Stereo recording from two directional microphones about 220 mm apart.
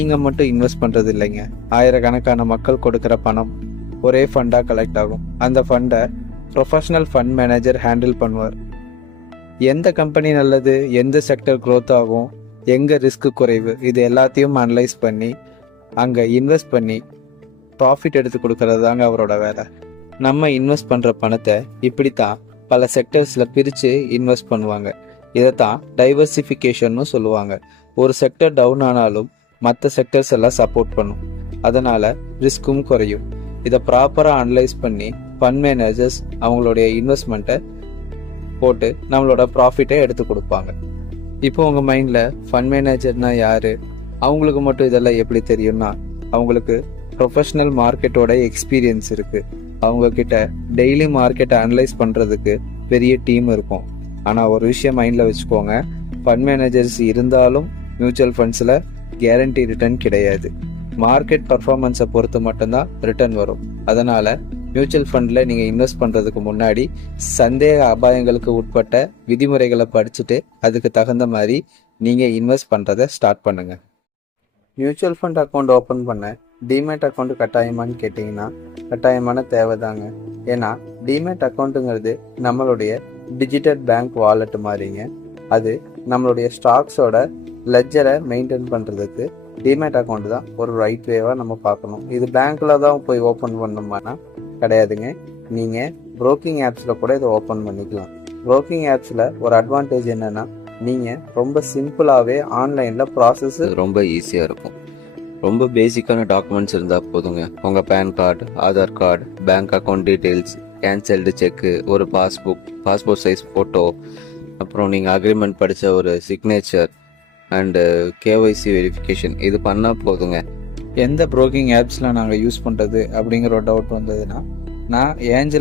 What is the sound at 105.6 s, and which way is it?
Speech, 35° left (ahead or behind).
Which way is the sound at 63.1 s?
35° left (ahead or behind).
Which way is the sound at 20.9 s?
30° left (ahead or behind).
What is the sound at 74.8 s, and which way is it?
Speech, 10° left (ahead or behind).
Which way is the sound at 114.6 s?
35° left (ahead or behind).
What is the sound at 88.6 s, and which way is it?
Speech, centre (ahead or behind).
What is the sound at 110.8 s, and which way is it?
Speech, 40° left (ahead or behind).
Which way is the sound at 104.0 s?
40° left (ahead or behind).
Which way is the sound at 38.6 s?
30° left (ahead or behind).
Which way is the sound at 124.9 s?
40° left (ahead or behind).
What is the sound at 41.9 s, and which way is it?
Speech, 35° left (ahead or behind).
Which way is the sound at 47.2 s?
35° left (ahead or behind).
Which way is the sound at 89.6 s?
10° left (ahead or behind).